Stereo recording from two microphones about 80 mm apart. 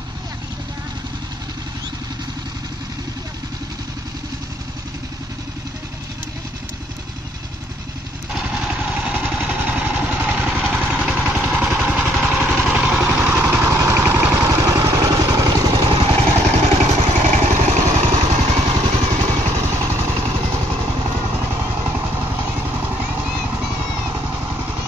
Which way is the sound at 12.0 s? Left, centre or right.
Right.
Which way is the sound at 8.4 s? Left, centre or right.
Centre.